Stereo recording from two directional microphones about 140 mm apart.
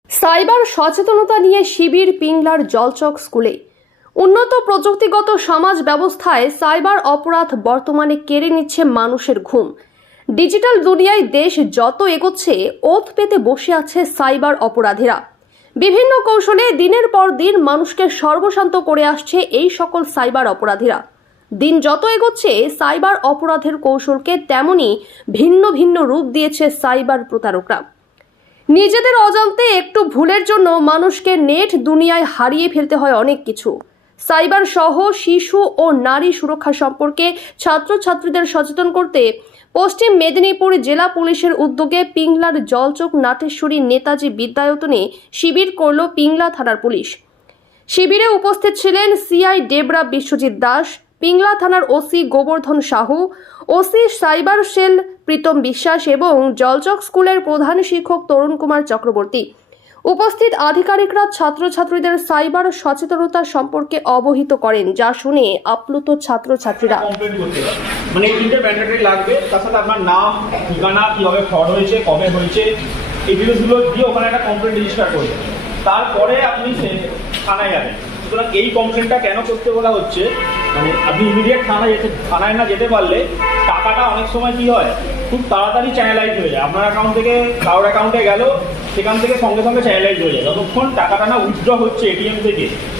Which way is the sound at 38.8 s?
10° left (ahead or behind).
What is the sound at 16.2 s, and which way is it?
Speech, 10° left (ahead or behind).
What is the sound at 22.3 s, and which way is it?
Speech, 15° left (ahead or behind).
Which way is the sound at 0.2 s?
15° left (ahead or behind).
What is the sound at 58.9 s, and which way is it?
Speech, 20° left (ahead or behind).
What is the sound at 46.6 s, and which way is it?
Speech, 10° left (ahead or behind).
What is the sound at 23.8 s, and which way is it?
A woman's voice, 10° left (ahead or behind).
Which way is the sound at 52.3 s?
5° left (ahead or behind).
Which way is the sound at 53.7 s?
20° left (ahead or behind).